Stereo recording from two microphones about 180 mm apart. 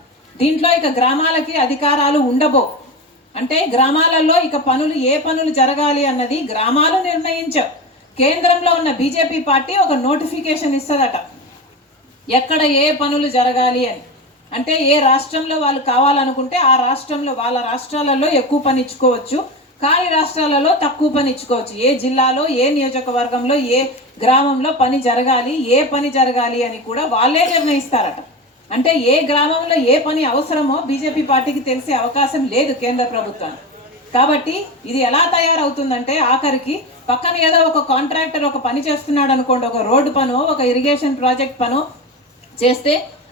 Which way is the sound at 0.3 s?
35° left (ahead or behind).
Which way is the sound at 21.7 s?
35° left (ahead or behind).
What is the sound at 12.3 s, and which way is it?
A woman's voice, 35° left (ahead or behind).